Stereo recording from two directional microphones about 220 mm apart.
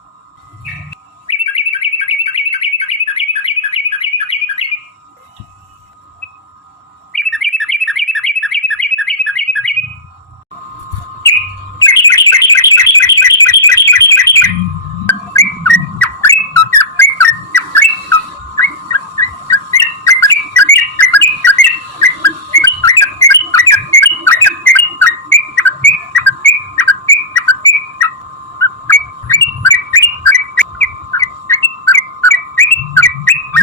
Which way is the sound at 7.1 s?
Centre (ahead or behind).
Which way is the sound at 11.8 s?
15° left (ahead or behind).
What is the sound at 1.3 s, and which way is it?
Bird, 25° left (ahead or behind).